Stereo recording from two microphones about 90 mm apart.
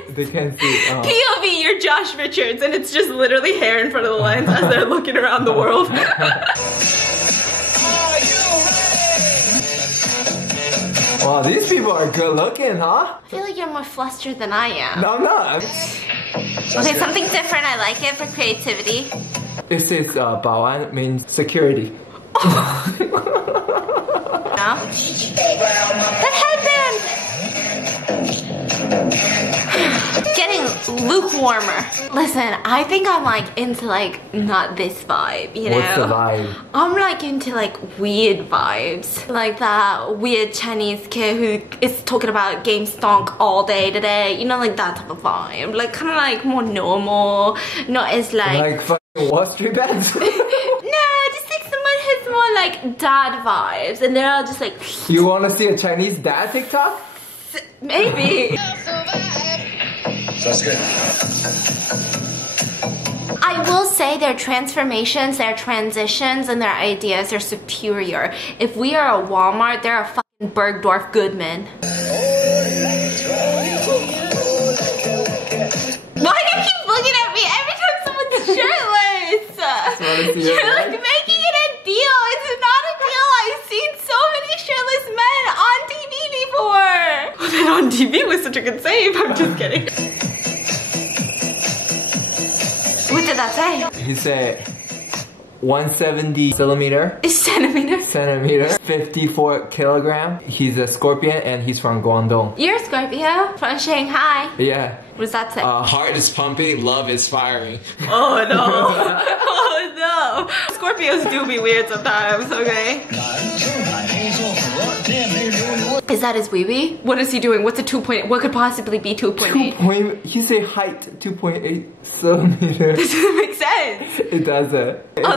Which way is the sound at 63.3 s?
15° left (ahead or behind).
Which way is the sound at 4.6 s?
10° right (ahead or behind).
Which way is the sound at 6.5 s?
15° left (ahead or behind).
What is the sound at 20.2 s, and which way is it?
Speech, 35° left (ahead or behind).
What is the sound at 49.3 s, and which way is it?
Speech, 20° left (ahead or behind).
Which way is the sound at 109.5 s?
Centre (ahead or behind).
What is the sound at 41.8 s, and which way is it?
A woman's voice, 10° left (ahead or behind).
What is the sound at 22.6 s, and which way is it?
Cough, 20° left (ahead or behind).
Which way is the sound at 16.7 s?
15° left (ahead or behind).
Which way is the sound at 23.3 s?
65° left (ahead or behind).